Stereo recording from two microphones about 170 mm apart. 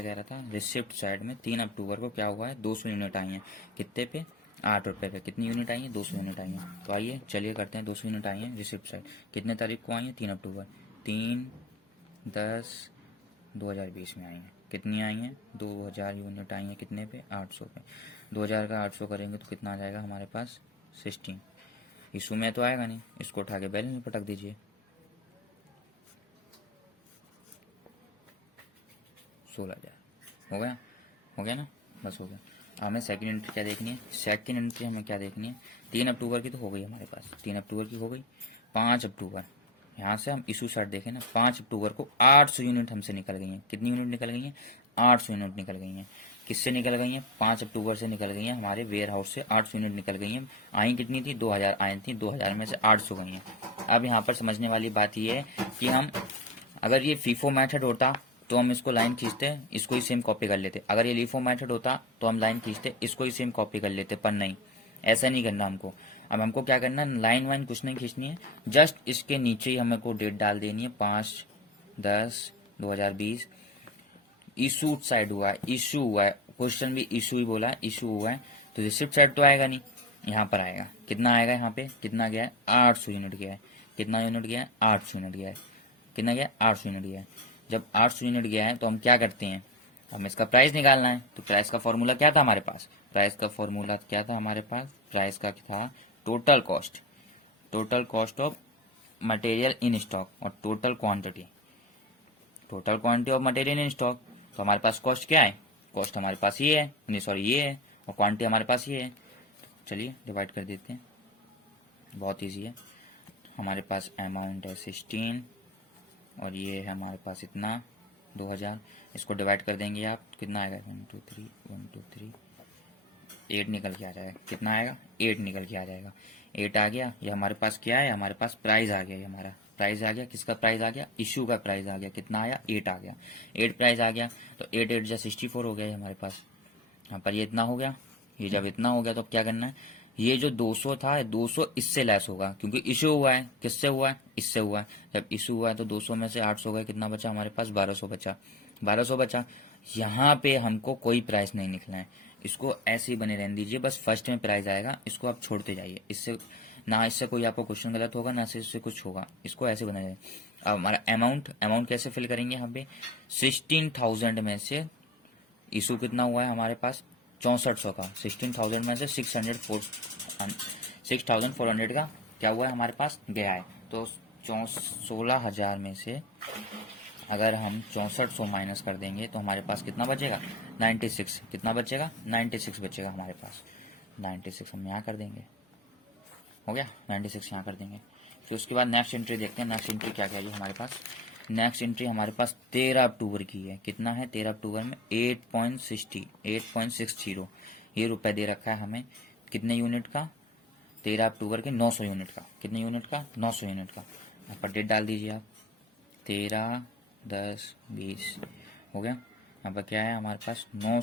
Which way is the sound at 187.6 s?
35° left (ahead or behind).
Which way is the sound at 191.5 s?
50° left (ahead or behind).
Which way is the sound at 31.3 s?
45° left (ahead or behind).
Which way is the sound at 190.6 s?
25° left (ahead or behind).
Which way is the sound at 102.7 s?
40° left (ahead or behind).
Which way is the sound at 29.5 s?
55° left (ahead or behind).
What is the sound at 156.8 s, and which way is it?
Speech, 50° left (ahead or behind).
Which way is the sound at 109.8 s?
60° left (ahead or behind).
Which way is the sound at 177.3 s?
50° left (ahead or behind).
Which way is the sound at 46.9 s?
50° left (ahead or behind).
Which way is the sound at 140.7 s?
45° left (ahead or behind).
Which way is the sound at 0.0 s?
45° left (ahead or behind).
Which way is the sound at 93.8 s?
50° left (ahead or behind).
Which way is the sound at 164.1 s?
55° left (ahead or behind).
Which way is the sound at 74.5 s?
55° left (ahead or behind).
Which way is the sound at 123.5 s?
60° left (ahead or behind).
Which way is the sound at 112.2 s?
65° left (ahead or behind).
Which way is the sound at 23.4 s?
65° left (ahead or behind).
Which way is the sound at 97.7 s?
45° left (ahead or behind).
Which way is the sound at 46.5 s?
60° left (ahead or behind).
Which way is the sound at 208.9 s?
60° left (ahead or behind).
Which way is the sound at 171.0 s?
45° left (ahead or behind).